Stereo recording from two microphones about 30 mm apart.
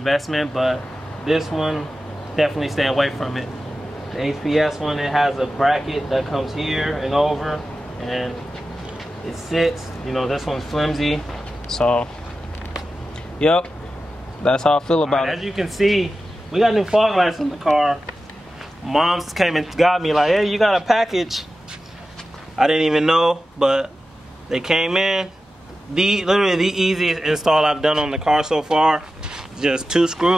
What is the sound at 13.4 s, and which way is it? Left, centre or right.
Speech, left.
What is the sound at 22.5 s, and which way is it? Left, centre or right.
A man's voice, centre.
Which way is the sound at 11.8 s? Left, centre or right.
Left.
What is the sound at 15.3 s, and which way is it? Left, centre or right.
Speech, centre.